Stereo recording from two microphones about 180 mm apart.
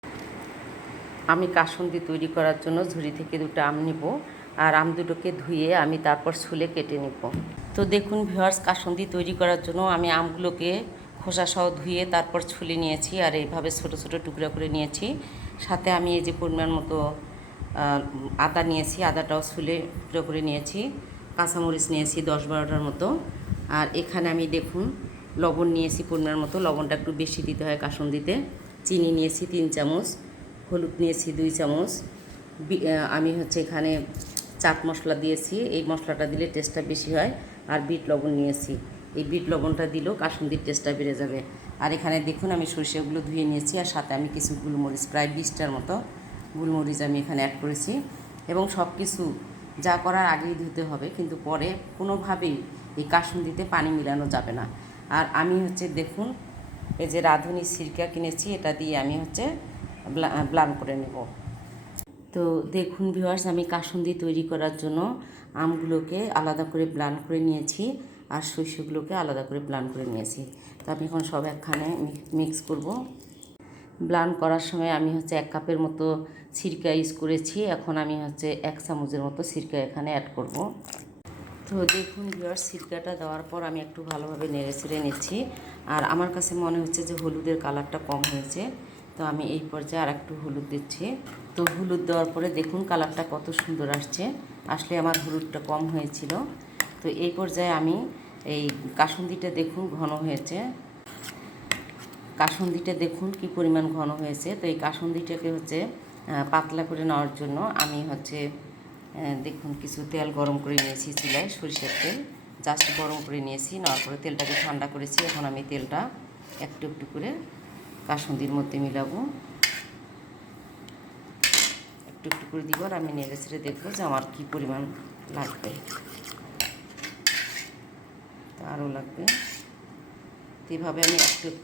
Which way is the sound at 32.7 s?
15° right (ahead or behind).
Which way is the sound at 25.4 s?
5° left (ahead or behind).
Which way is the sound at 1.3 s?
Centre (ahead or behind).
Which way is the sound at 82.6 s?
10° left (ahead or behind).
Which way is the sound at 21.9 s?
5° right (ahead or behind).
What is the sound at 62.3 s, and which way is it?
A woman's voice, 10° right (ahead or behind).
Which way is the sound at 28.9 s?
15° right (ahead or behind).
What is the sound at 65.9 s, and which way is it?
A woman's voice, 10° right (ahead or behind).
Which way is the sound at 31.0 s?
15° right (ahead or behind).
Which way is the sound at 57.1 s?
10° right (ahead or behind).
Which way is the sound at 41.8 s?
15° right (ahead or behind).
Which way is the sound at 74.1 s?
Centre (ahead or behind).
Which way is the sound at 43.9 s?
15° right (ahead or behind).